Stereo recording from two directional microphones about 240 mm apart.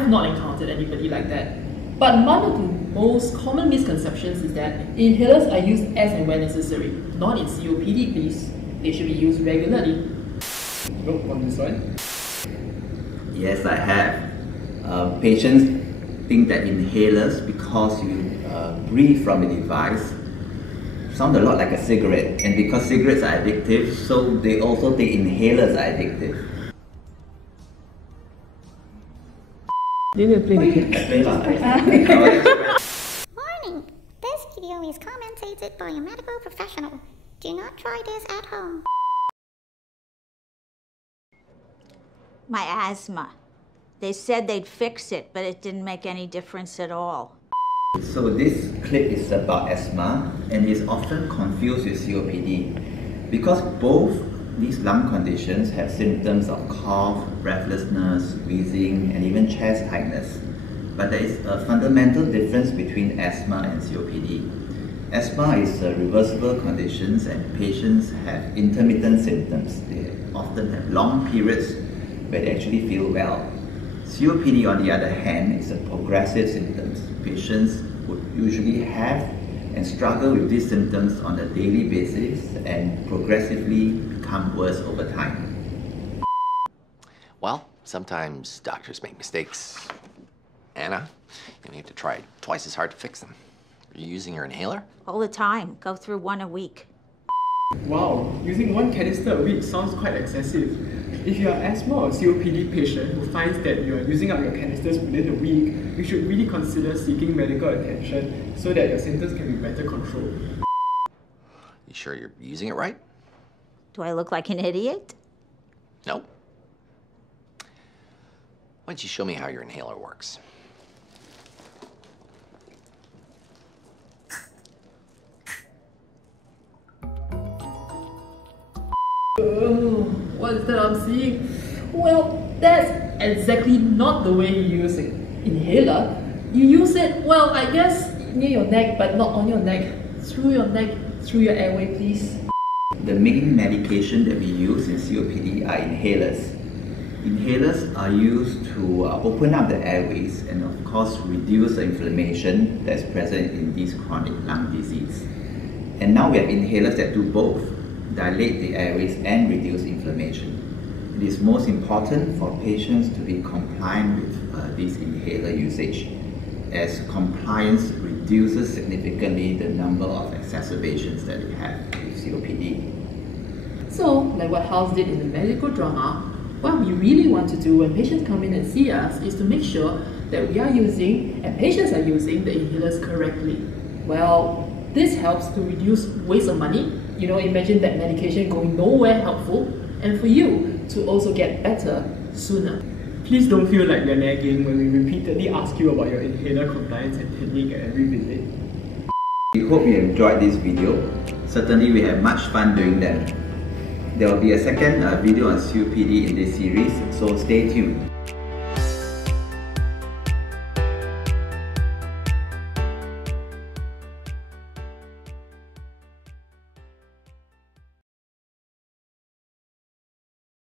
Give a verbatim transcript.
I've not encountered anybody like that. But one of the most common misconceptions is that inhalers are used as and when necessary. Not in C O P D, please. They should be used regularly. Look on this one. Yes, I have. Uh, patients think that inhalers, because you uh, breathe from a device, sound a lot like a cigarette. And because cigarettes are addictive, so they also think inhalers are addictive. You need to play the kid. I play Warning! This video is commentated by a medical professional. Do not try this at home. My asthma. They said they'd fix it, but it didn't make any difference at all. So this clip is about asthma and is often confused with C O P D because both these lung conditions have symptoms of cough, breathlessness, wheezing, and even chest tightness. But there is a fundamental difference between asthma and C O P D. Asthma is a reversible condition and patients have intermittent symptoms. They often have long periods where they actually feel well. C O P D, on the other hand, is a progressive symptom. Patients would usually have and struggle with these symptoms on a daily basis and progressively become worse over time. Well, sometimes doctors make mistakes. Anna, you need to try twice as hard to fix them. Are you using your inhaler? All the time. Go through one a week. Wow, using one canister a week sounds quite excessive. If you are asthma or C O P D patient who finds that you are using up your canisters within a week, you should really consider seeking medical attention so that your symptoms can be better controlled. You sure you're using it right? Do I look like an idiot? No. Why don't you show me how your inhaler works? Oh, what is that I'm seeing? Well, that's exactly not the way you use an inhaler. You use it, well, I guess near your neck, but not on your neck. Through your neck, through your airway, please. The main medication that we use in C O P D are inhalers. Inhalers are used to uh, open up the airways and of course reduce the inflammation that's present in this chronic lung disease. And now we have inhalers that do both, dilate the airways and reduce inflammation. It is most important for patients to be compliant with uh, this inhaler usage, as compliance reduces significantly the number of exacerbations that we have with C O P D. So, like what House did in the medical drama, what we really want to do when patients come in and see us is to make sure that we are using and patients are using the inhalers correctly. Well, this helps to reduce waste of money. You know, imagine that medication going nowhere helpful, and for you to also get better sooner. Please don't feel like you're nagging when we repeatedly ask you about your inhaler compliance and technique at every visit. We hope you enjoyed this video. Certainly we had much fun doing them. There will be a second uh, video on C O P D in this series, so stay tuned.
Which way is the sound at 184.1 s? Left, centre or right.
Right.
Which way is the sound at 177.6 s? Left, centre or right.
Right.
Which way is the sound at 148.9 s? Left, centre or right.
Right.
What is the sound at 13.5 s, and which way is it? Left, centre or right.
Speech, right.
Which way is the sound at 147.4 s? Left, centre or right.
Right.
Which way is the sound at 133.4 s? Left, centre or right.
Right.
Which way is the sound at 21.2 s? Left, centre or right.
Right.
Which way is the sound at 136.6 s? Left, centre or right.
Right.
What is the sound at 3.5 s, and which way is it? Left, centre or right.
A woman's voice, right.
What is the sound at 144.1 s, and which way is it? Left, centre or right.
A man's voice, right.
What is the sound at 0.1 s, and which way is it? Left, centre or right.
Speech, right.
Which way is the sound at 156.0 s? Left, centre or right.
Right.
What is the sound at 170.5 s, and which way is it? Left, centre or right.
Speech, right.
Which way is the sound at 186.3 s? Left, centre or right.
Right.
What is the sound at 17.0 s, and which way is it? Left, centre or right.
Speech, right.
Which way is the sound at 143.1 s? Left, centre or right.
Right.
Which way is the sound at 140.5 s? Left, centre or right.
Right.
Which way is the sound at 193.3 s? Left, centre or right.
Right.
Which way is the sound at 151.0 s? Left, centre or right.
Right.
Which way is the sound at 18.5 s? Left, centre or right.
Right.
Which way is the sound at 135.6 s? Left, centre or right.
Right.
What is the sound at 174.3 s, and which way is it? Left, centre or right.
A man's voice, right.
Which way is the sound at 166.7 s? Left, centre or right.
Right.